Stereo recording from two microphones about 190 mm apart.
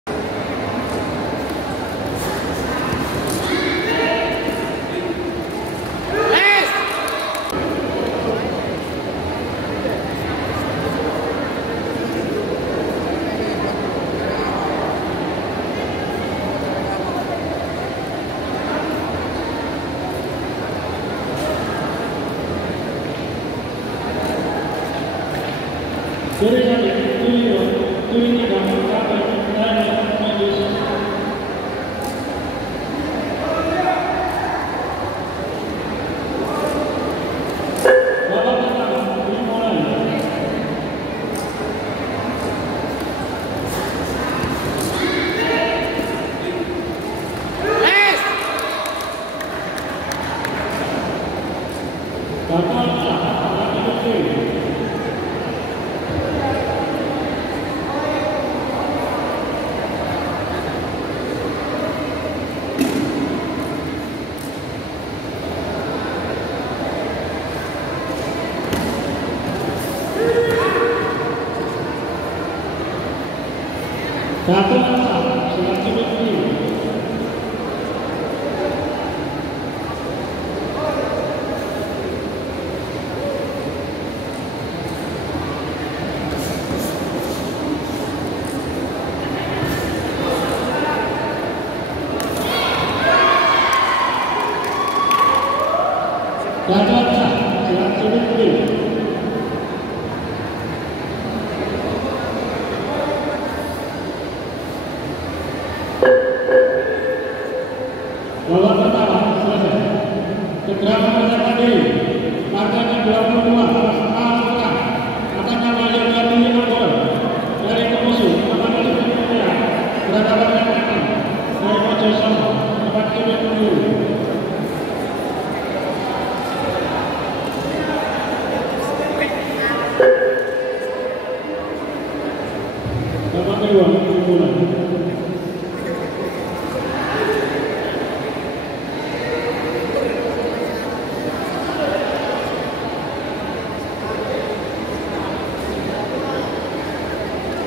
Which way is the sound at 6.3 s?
45° right (ahead or behind).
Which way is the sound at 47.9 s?
45° right (ahead or behind).